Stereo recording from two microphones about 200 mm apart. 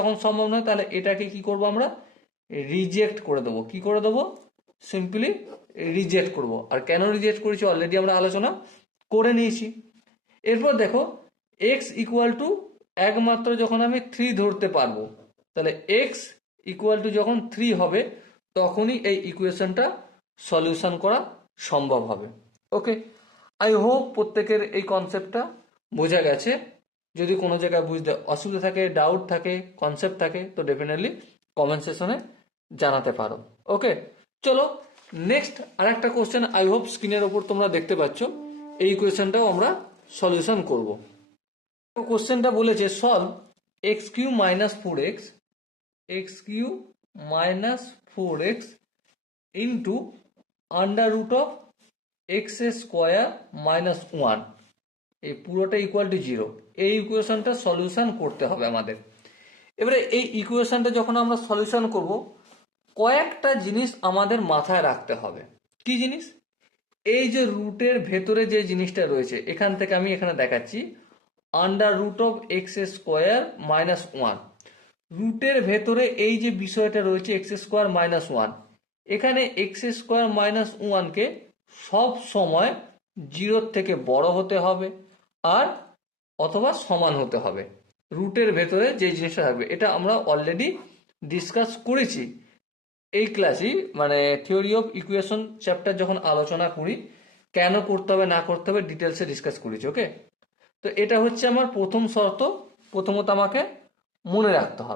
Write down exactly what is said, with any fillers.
যখন সম্ভব নয় তাহলে এটাকে কি করব আমরা রিজেক্ট করে দেবো কি করে দেবো সিম্পলি রিজেক্ট করব আর কেন রিজেক্ট করেছি অলরেডি আমরা আলোচনা করে নিয়েছি এরপর দেখো x ইকুয়াল টু একমাত্র যখন আমি থ্রি ধরতে পারবো তাহলে x ইকুয়াল টু যখন থ্রি হবে তখনই এই ইকুয়েশনটা সলিউশন করা সম্ভব হবে ওকে আই হোপ প্রত্যেকের এই কনসেপ্টটা বোঝা গেছে যদি কোনো জায়গায় বুঝতে অসুবিধা থাকে ডাউট থাকে কনসেপ্ট থাকে তো ডেফিনেটলি কমেন্ট সেকশনে জানাতে পারো ওকে চলো নেক্সট আরেকটা কোশ্চেন আই হোপ স্ক্রিনের উপর তোমরা দেখতে পাচ্ছ এই ইকুয়েশনটাও আমরা সলিউশন করব কোশ্চেনটা বলেছে solve x Q minus four x x Q minus four x into under root of x square minus one এই পুরোটা ইকুয়াল টু জিরো এই ইকুয়েশনটা সলিউশন করতে হবে আমাদের এবারে এই ইকুয়েশনটা যখন আমরা সলিউশন করব কয়েকটা জিনিস আমাদের মাথায় রাখতে হবে কি জিনিস এই যে রুটের ভেতরে যে জিনিসটা রয়েছে এখান থেকে আমি এখানে দেখাচ্ছি under root of x square minus one রুটের ভেতরে এই যে বিষয়টা রয়েছে এক্স স্কোয়ার মাইনাস ওয়ান এখানে এক্স স্কোয়ার মাইনাস ওয়ানকে সব সময় জিরোর থেকে বড় হতে হবে আর অথবা সমান হতে হবে রুটের ভেতরে যে জিনিসটা থাকবে এটা আমরা অলরেডি ডিসকাস করেছি এই ক্লাসই মানে থিওরি অফ ইকুয়েশন চ্যাপ্টার যখন আলোচনা করি কেন করতে হবে না করতে হবে ডিটেলসে ডিসকাস করেছি ওকে তো এটা হচ্ছে আমার প্রথম শর্ত প্রথমত আমাকে মনে রাখতে হবে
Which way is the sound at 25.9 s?
45° left (ahead or behind).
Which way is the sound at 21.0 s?
35° left (ahead or behind).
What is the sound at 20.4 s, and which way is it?
Speech, 35° left (ahead or behind).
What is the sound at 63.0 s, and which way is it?
Speech, 20° left (ahead or behind).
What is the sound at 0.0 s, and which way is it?
Speech, 45° left (ahead or behind).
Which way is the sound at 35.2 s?
50° left (ahead or behind).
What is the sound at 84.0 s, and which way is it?
Speech, 35° left (ahead or behind).